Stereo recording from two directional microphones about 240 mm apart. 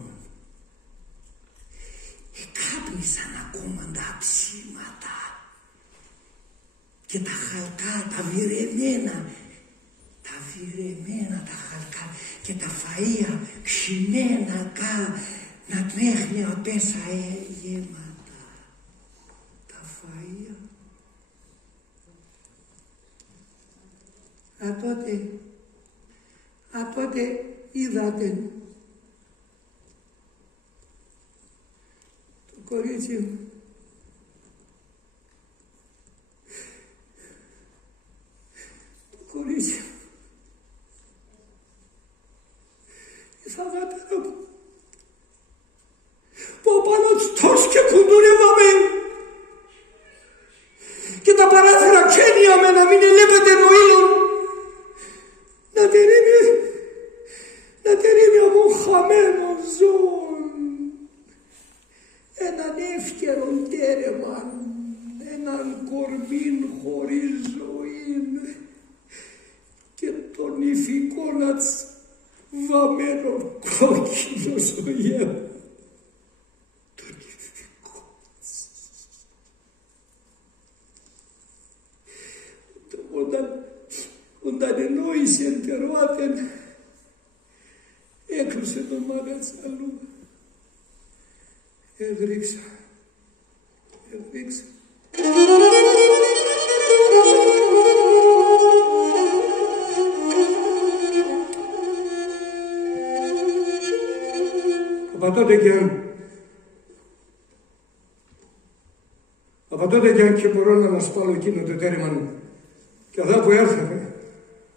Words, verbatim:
Ikapy ny zanako mandapy sy mata. Ke tahalkal taviremena, taviremena tahalkal. Ke tafaia ksimena ka natrehny apesa e mata. Tafaia. Τότε, τότε είδατε το κορίτσι μου. Το κορίτσι μου. Η θανάτερα μου. Που πάνω τους και κουντούρευαμε. Και τα παράθυρα ξένιαμε να μην ελέπεται ο ήλον. Να τερίμει, να τερίμει από χαμένων ζώων. Έναν εύκαιρον τέρεμαν, έναν κορμήν χωρίς ζωήν και τον ηφικόνατς βαμμένο κόκκινο στο γέμο. Τον ηφικόνατς. Όταν Όταν εννοήσε εντερόατεν, έκλουσε το μαγατσαλού. Εβρίξα, εβρίξα. Από τότε κι αν, από τότε κι αν και μπορώ να ανασπάλω εκείνο το τέρμαν, και αυτά που έρθανε,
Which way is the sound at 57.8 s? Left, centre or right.
Right.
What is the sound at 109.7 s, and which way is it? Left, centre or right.
A man's voice, right.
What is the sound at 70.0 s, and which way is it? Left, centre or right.
A woman's voice, right.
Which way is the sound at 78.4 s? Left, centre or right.
Right.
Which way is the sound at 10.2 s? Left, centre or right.
Right.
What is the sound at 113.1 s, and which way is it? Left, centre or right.
A man's voice, right.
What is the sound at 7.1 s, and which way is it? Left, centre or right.
Speech, right.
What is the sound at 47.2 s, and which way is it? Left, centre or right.
Music, right.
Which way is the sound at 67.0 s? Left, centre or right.
Right.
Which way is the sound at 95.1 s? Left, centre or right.
Right.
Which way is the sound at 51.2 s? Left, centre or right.
Right.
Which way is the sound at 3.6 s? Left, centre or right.
Right.